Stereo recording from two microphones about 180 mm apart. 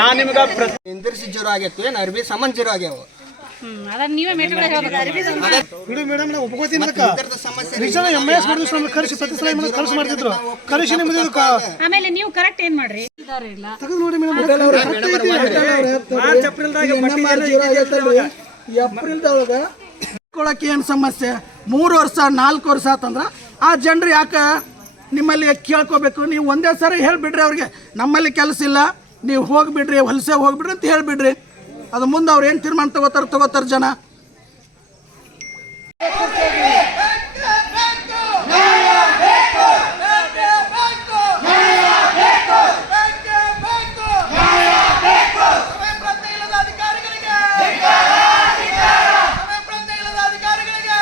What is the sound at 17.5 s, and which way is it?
A woman's voice, 55° left (ahead or behind).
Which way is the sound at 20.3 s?
Centre (ahead or behind).